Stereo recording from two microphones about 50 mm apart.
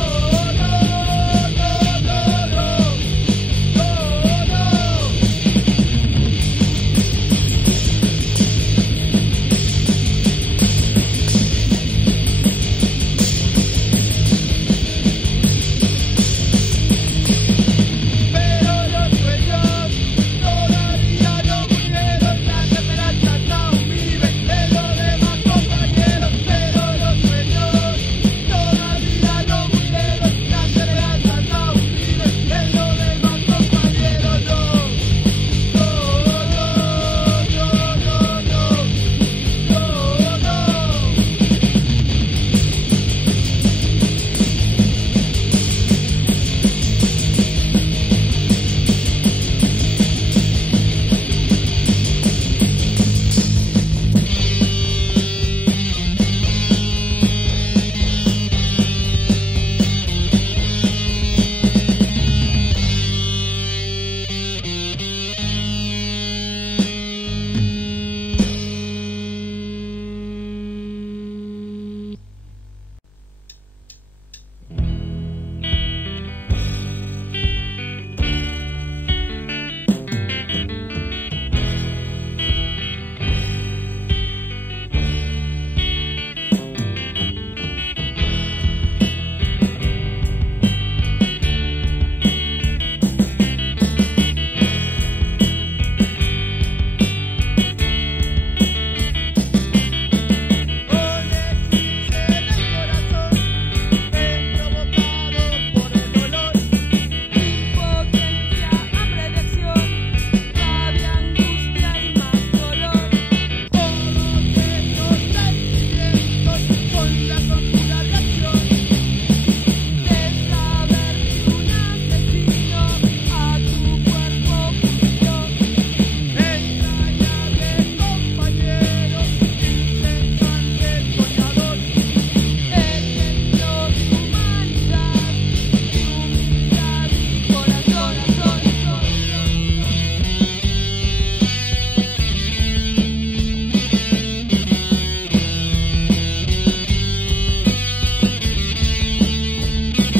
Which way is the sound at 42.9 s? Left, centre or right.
Left.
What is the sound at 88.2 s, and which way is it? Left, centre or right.
Music, left.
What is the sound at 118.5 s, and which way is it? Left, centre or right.
Music, left.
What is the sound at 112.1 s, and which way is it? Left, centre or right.
Music, left.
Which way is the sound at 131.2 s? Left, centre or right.
Left.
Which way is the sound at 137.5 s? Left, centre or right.
Left.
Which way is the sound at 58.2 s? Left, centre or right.
Left.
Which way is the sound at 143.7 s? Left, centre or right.
Left.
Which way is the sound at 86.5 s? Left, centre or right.
Left.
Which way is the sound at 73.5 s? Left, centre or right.
Left.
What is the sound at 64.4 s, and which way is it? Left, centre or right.
Music, left.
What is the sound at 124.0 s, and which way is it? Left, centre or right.
Music, left.